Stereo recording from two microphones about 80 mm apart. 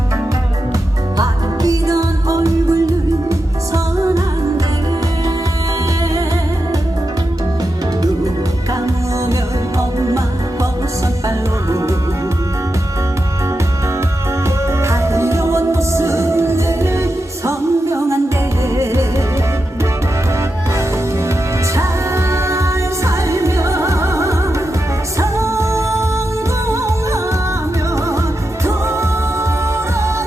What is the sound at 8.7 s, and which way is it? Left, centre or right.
Music, right.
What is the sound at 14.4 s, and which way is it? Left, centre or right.
Music, right.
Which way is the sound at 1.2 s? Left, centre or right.
Right.